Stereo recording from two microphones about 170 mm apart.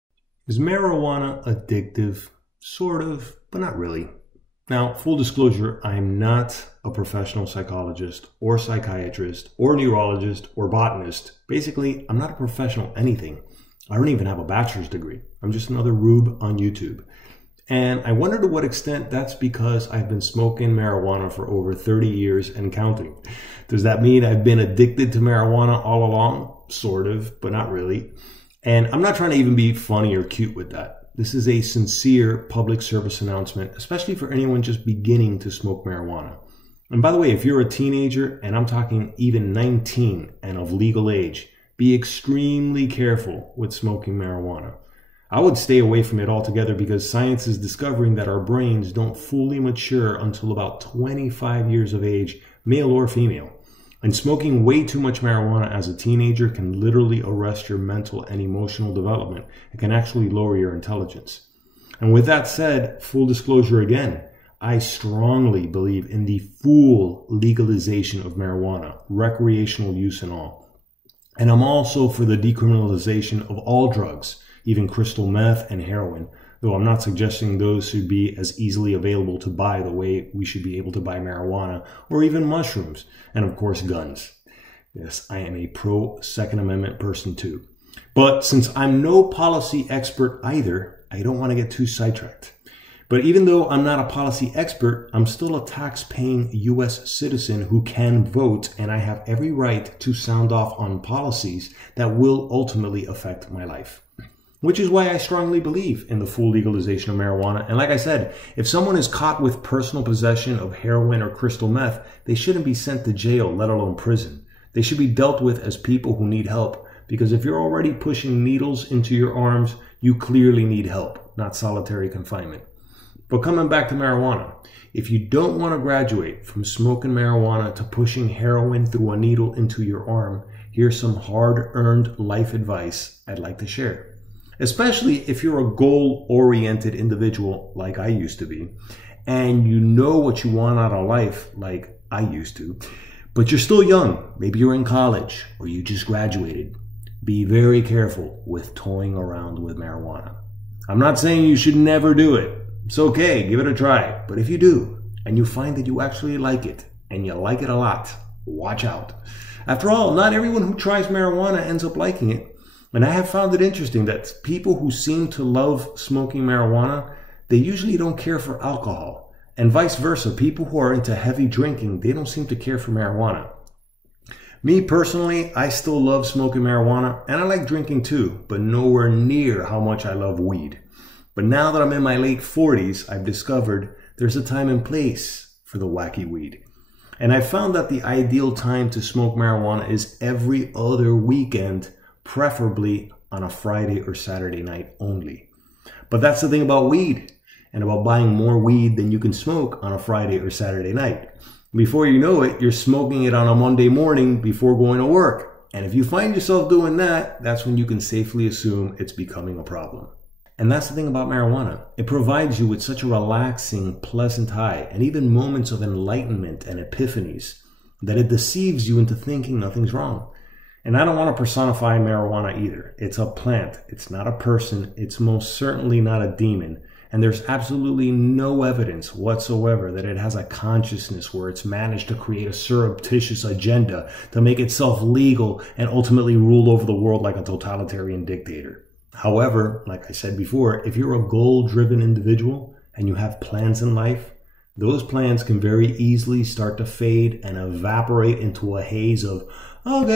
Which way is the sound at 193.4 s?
25° right (ahead or behind).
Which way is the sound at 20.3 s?
45° right (ahead or behind).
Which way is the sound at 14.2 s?
40° right (ahead or behind).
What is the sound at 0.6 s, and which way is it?
Speech, 40° right (ahead or behind).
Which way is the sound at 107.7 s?
30° right (ahead or behind).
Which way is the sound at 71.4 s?
40° right (ahead or behind).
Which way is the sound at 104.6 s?
35° right (ahead or behind).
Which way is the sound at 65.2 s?
40° right (ahead or behind).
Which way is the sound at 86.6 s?
35° right (ahead or behind).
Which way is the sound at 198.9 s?
30° right (ahead or behind).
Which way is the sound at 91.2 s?
35° right (ahead or behind).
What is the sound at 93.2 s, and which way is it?
Speech, 40° right (ahead or behind).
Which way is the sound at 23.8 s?
30° right (ahead or behind).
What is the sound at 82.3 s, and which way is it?
Speech, 40° right (ahead or behind).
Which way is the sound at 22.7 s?
40° right (ahead or behind).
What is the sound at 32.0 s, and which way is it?
Speech, 45° right (ahead or behind).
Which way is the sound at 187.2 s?
25° right (ahead or behind).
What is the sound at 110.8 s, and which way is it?
Speech, 25° right (ahead or behind).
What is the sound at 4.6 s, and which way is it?
Speech, 40° right (ahead or behind).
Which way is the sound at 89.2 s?
35° right (ahead or behind).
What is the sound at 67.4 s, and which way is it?
Speech, 40° right (ahead or behind).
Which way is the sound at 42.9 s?
40° right (ahead or behind).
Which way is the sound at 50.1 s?
40° right (ahead or behind).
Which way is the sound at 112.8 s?
20° right (ahead or behind).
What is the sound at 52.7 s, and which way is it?
Speech, 40° right (ahead or behind).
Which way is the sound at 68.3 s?
40° right (ahead or behind).